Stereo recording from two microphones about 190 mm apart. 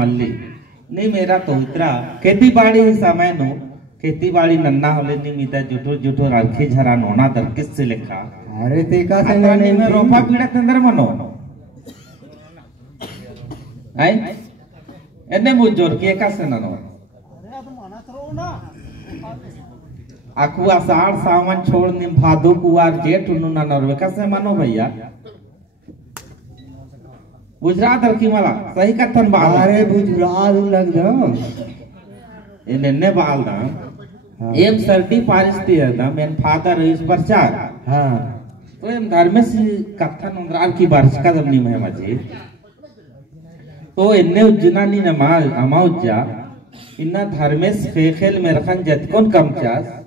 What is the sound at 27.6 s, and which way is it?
Speech, 55° right (ahead or behind).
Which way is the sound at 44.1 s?
55° right (ahead or behind).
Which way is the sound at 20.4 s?
55° right (ahead or behind).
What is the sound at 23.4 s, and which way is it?
A man's voice, 50° right (ahead or behind).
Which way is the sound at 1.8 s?
50° right (ahead or behind).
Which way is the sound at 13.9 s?
55° right (ahead or behind).